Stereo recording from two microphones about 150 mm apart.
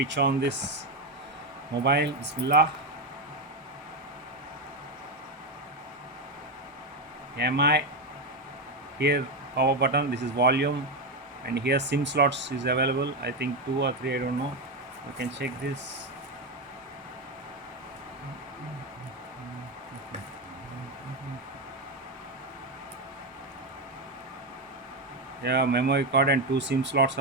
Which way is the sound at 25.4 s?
90° right.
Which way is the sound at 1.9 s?
90° right.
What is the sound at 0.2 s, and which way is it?
Speech, 90° right.